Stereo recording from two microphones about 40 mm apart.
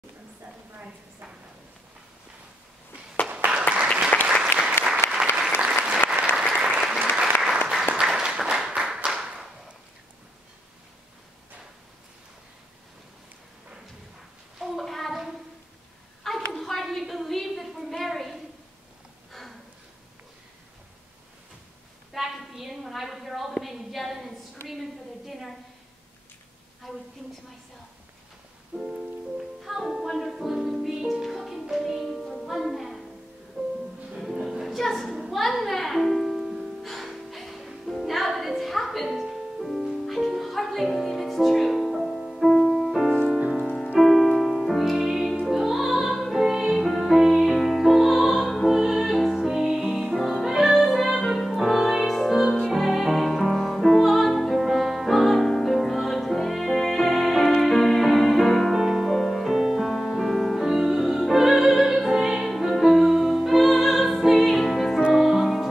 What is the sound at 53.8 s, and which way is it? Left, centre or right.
Music, centre.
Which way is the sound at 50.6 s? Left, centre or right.
Centre.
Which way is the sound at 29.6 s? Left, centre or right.
Centre.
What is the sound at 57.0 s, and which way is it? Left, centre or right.
Music, centre.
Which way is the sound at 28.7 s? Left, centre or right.
Right.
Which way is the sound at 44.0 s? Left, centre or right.
Centre.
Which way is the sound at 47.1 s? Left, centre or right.
Centre.